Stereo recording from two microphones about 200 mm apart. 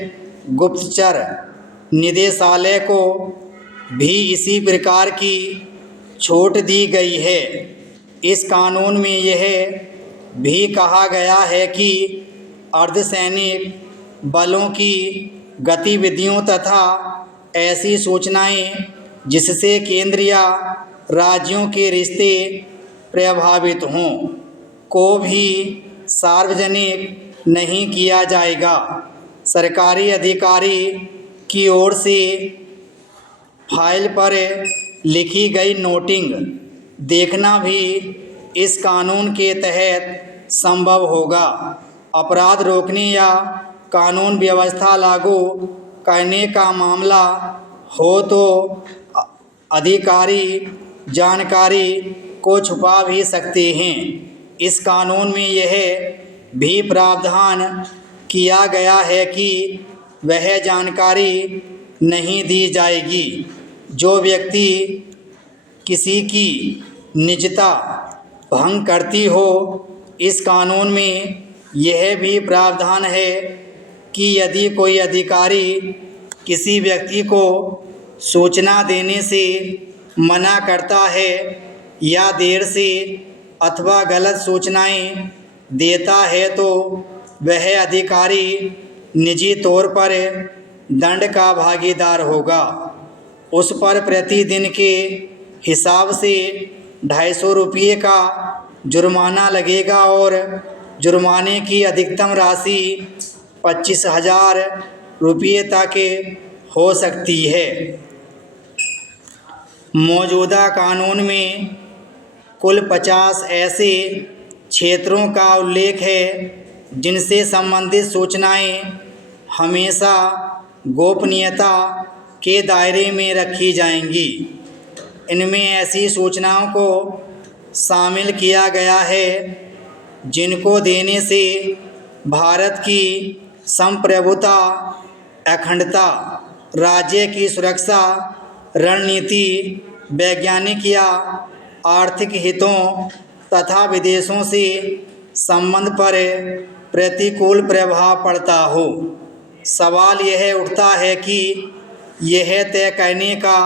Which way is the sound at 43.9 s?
25° right (ahead or behind).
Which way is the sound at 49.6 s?
25° right (ahead or behind).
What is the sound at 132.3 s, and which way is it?
A man's voice, 30° right (ahead or behind).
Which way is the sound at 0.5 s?
25° right (ahead or behind).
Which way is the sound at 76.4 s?
30° right (ahead or behind).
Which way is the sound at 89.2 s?
30° right (ahead or behind).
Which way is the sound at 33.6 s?
30° right (ahead or behind).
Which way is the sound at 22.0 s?
25° right (ahead or behind).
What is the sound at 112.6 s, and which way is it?
A man's voice, 30° right (ahead or behind).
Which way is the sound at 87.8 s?
30° right (ahead or behind).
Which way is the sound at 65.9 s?
30° right (ahead or behind).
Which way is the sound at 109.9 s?
30° right (ahead or behind).